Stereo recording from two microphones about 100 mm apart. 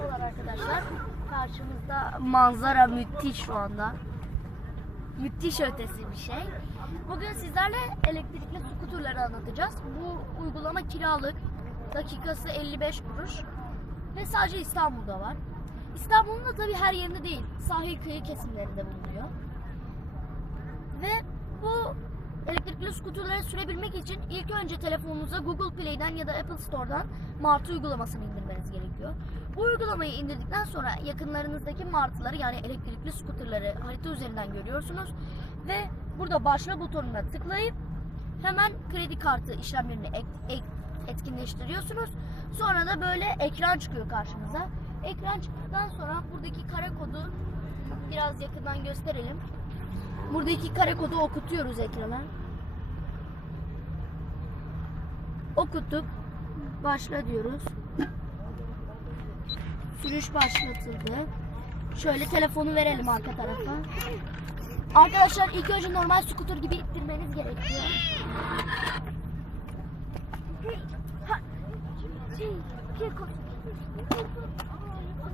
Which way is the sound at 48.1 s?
45° left (ahead or behind).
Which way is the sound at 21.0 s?
40° left (ahead or behind).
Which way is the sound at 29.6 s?
50° left (ahead or behind).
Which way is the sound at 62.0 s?
90° left.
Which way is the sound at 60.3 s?
90° left.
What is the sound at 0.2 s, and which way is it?
Hubbub, 45° left (ahead or behind).